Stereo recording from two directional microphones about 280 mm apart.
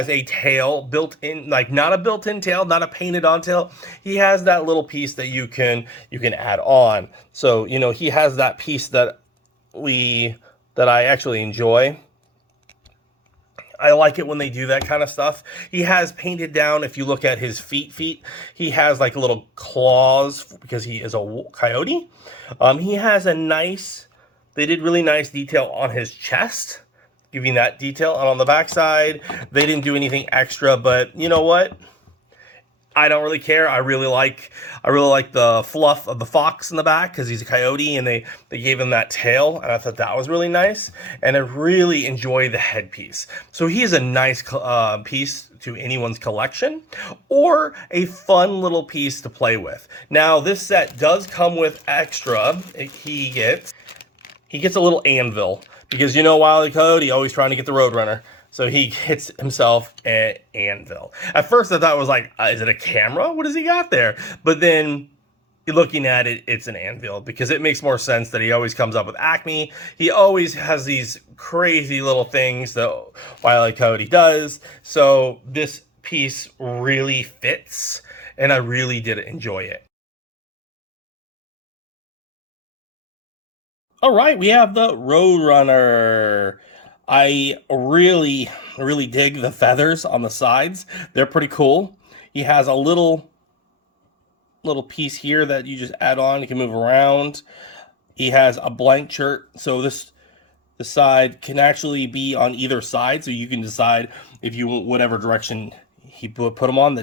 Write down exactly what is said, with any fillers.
a tail built in, like not a built-in tail, not a painted on tail. He has that little piece that you can you can add on. So, you know, he has that piece that we that I actually enjoy. I like it when they do that kind of stuff. He has painted down, if you look at his feet, feet, he has like little claws because he is a coyote. Um, he has a nice, they did really nice detail on his chest, giving that detail. And on the back side, they didn't do anything extra, but you know what? I don't really care. I really like I really like the fluff of the fox in the back because he's a coyote, and they, they gave him that tail, and I thought that was really nice. And I really enjoy the headpiece. So he is a nice uh, piece to anyone's collection, or a fun little piece to play with. Now, this set does come with extra. He gets, he gets a little anvil, because you know Wile E. Coyote always trying to get the Roadrunner. So he hits himself an anvil. At first I thought it was like, uh, is it a camera? What does he got there? But then looking at it, it's an anvil, because it makes more sense that he always comes up with Acme. He always has these crazy little things that Wile E. Coyote does. So this piece really fits, and I really did enjoy it. All right, we have the Roadrunner. I really, really dig the feathers on the sides. They're pretty cool. He has a little, little piece here that you just add on. You can move around. He has a blank shirt. So this, the side can actually be on either side. So you can decide if you want whatever direction he put, put them on.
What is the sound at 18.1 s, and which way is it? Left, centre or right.
Speech, centre.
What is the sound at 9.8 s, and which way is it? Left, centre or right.
Speech, centre.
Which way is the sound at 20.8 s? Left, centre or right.
Centre.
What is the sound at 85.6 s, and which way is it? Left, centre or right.
Speech, left.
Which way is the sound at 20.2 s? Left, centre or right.
Centre.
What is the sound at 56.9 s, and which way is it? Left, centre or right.
Speech, centre.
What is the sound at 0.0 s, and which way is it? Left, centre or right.
Speech, centre.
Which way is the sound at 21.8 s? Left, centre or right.
Centre.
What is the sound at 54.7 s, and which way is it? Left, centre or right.
Speech, centre.